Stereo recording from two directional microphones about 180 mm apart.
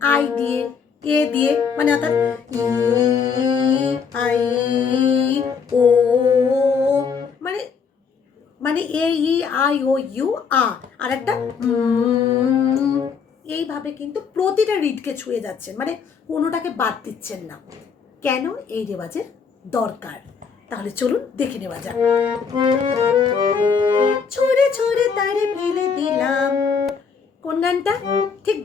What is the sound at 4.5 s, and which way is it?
Music, 25° right (ahead or behind).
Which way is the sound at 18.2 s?
15° left (ahead or behind).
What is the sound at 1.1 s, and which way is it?
A woman's voice, 10° left (ahead or behind).